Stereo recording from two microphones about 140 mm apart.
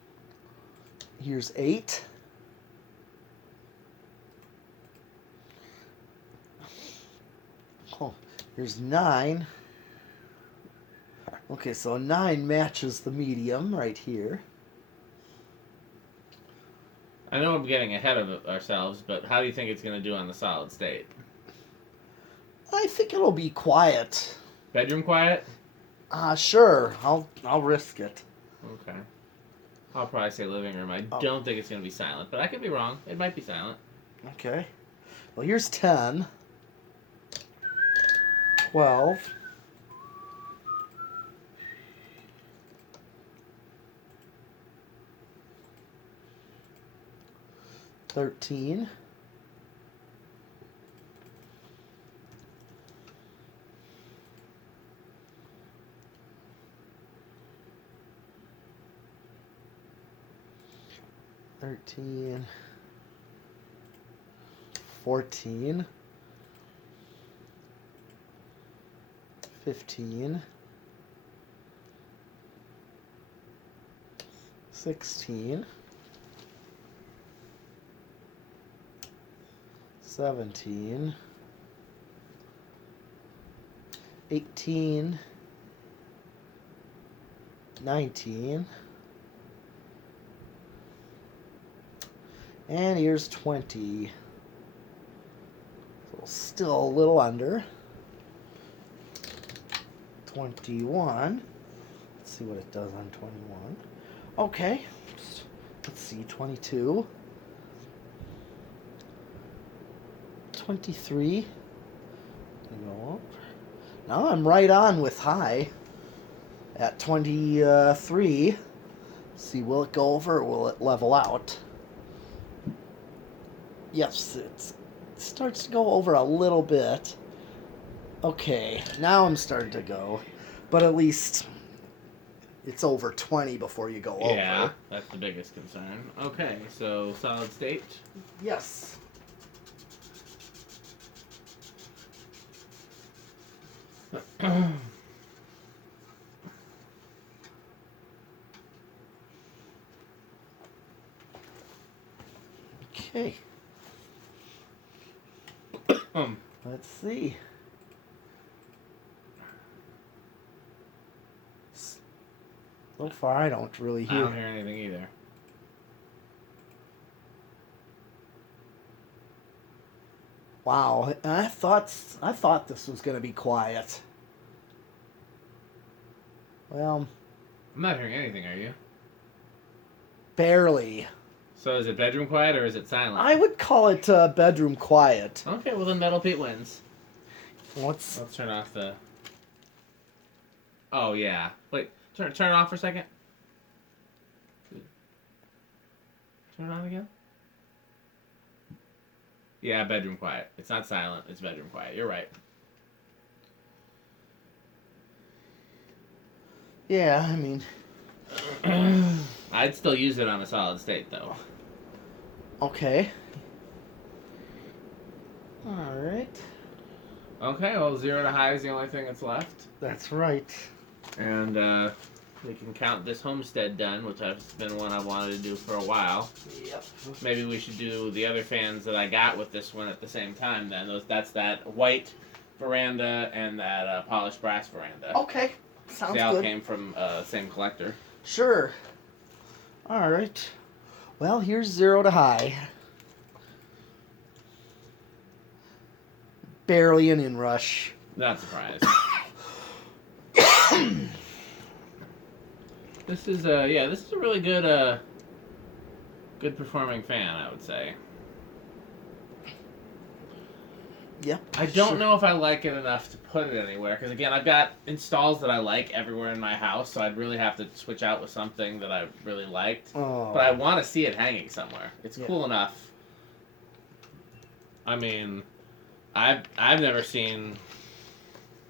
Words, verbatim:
Here's eight. Oh, here's nine. Okay, so nine matches the medium right here. I know I'm getting ahead of ourselves, but how do you think it's going to do on the solid state? I think it'll be quiet. Bedroom quiet? Uh, sure. I'll I'll risk it. Okay. I'll probably say living room. I oh. don't think it's going to be silent, but I could be wrong. It might be silent. Okay. Well, here's ten. twelve. thirteen. thirteen. fourteen. fifteen. sixteen. seventeen. eighteen. nineteen. And here's twenty. So still a little under. twenty-one. Let's see what it does on twenty-one. Okay. Let's see. twenty-two. twenty-three. Now I'm right on with high at twenty-three. Let's see, will it go over or will it level out? Yes, it's, it starts to go over a little bit. Okay, now I'm starting to go. But at least it's over twenty before you go yeah, over. Yeah, that's the biggest concern. Okay, so solid state? Yes. Okay. Um, Let's see. So far, I don't really hear. I don't hear anything either. Wow, I thought I thought this was going to be quiet. Well, I'm not hearing anything. Are you? Barely. So is it bedroom quiet or is it silent? I would call it uh, bedroom quiet. Okay, well then Metal Pete wins. Let's let's turn off the. Oh yeah. Wait, turn turn it off for a second. Turn it on again. Yeah, bedroom quiet. It's not silent. It's bedroom quiet. You're right. Yeah, I mean... I'd still use it on a solid state, though. Okay. Alright. Okay, well, zero to high is the only thing that's left. That's right. And, uh, we can count this homestead done, which has been one I've wanted to do for a while. Yep. Maybe we should do the other fans that I got with this one at the same time, then. Those, that's that white veranda and that uh, polished brass veranda. Okay. Sounds good. They all good. Came from the uh, same collector. Sure. All right. Well, here's zero to high. Barely an inrush. Not surprised. This is a, yeah, this is a really good, uh, good performing fan, I would say. Yep. I don't sure. know if I like it enough to put it anywhere, because again, I've got installs that I like everywhere in my house, so I'd really have to switch out with something that I really liked. Oh. But I want to see it hanging somewhere. It's yeah. cool enough. I mean, I've I've never seen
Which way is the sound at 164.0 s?
55° right (ahead or behind).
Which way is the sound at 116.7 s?
45° left (ahead or behind).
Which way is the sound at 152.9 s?
40° left (ahead or behind).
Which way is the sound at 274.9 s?
50° right (ahead or behind).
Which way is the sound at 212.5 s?
45° left (ahead or behind).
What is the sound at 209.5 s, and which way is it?
Speech, 55° right (ahead or behind).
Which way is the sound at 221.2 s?
55° right (ahead or behind).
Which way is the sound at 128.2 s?
40° left (ahead or behind).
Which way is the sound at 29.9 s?
60° right (ahead or behind).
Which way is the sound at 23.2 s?
40° left (ahead or behind).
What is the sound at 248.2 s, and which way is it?
Speech, 45° right (ahead or behind).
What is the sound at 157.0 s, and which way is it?
Speech, 50° left (ahead or behind).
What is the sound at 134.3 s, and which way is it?
Speech, 55° right (ahead or behind).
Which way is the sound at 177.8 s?
55° right (ahead or behind).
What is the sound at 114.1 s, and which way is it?
Speech, 40° left (ahead or behind).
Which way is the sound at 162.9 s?
45° left (ahead or behind).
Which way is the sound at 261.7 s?
50° right (ahead or behind).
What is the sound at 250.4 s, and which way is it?
Cough, 40° left (ahead or behind).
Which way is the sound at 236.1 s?
40° right (ahead or behind).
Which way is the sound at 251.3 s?
45° left (ahead or behind).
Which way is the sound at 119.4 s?
40° left (ahead or behind).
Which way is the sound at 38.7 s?
65° left (ahead or behind).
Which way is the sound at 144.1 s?
55° right (ahead or behind).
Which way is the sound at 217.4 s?
50° right (ahead or behind).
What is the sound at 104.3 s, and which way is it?
Speech, 45° left (ahead or behind).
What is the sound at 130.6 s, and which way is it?
Speech, 80° left.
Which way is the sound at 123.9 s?
45° left (ahead or behind).